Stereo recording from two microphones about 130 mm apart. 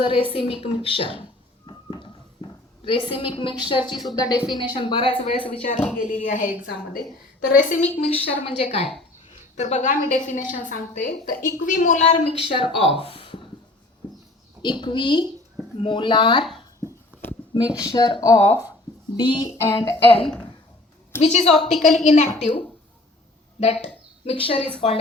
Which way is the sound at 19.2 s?
35° left (ahead or behind).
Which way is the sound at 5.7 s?
90° left.